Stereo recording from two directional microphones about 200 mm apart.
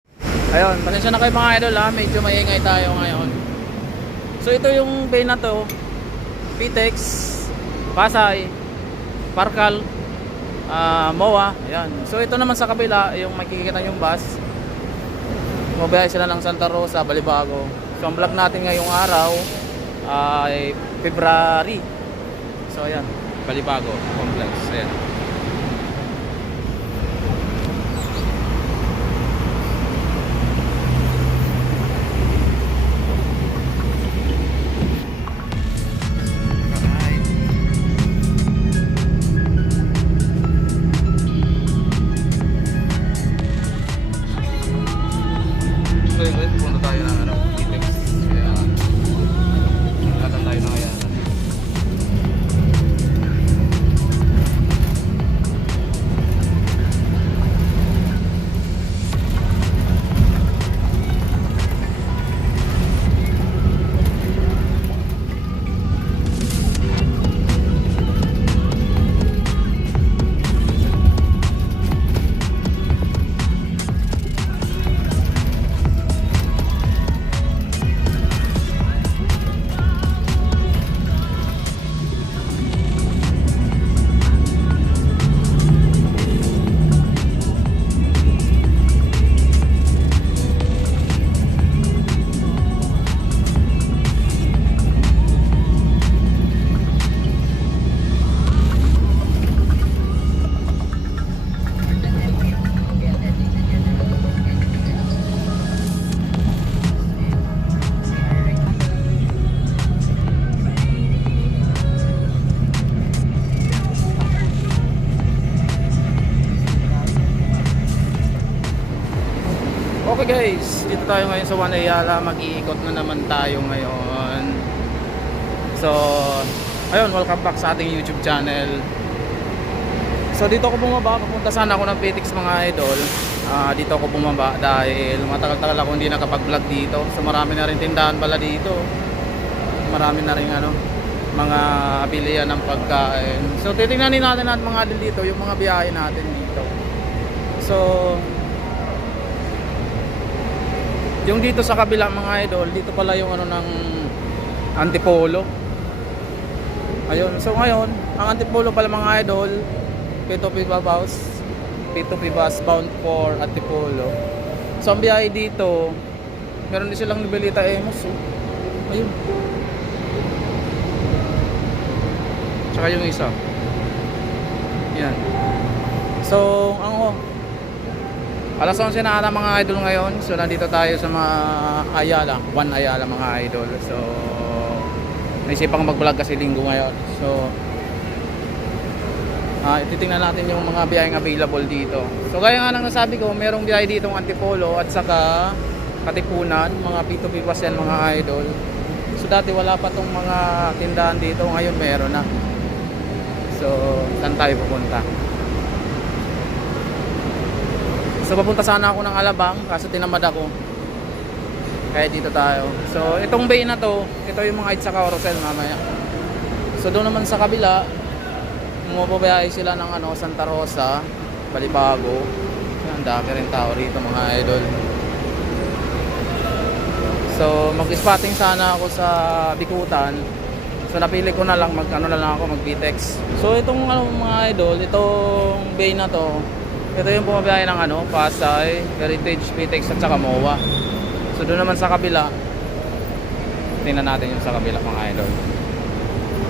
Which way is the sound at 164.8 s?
20° right (ahead or behind).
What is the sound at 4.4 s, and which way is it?
Speech, 30° right (ahead or behind).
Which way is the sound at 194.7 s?
10° right (ahead or behind).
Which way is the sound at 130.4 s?
20° right (ahead or behind).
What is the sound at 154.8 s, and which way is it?
Speech, 10° right (ahead or behind).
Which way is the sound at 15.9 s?
15° right (ahead or behind).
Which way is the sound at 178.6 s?
5° right (ahead or behind).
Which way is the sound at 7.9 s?
10° right (ahead or behind).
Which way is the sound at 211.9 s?
15° right (ahead or behind).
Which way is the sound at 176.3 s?
25° right (ahead or behind).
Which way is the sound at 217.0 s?
20° right (ahead or behind).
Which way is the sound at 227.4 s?
5° right (ahead or behind).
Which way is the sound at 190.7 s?
20° right (ahead or behind).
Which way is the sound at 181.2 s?
20° right (ahead or behind).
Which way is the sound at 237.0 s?
10° right (ahead or behind).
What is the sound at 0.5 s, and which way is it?
Speech, 15° right (ahead or behind).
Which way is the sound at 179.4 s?
Centre (ahead or behind).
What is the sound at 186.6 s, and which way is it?
Speech, 15° right (ahead or behind).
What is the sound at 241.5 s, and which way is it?
Speech, 10° right (ahead or behind).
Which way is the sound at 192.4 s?
5° left (ahead or behind).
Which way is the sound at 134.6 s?
5° right (ahead or behind).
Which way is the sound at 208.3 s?
10° right (ahead or behind).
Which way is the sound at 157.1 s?
15° right (ahead or behind).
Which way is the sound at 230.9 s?
10° right (ahead or behind).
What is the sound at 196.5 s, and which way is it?
Speech, 15° right (ahead or behind).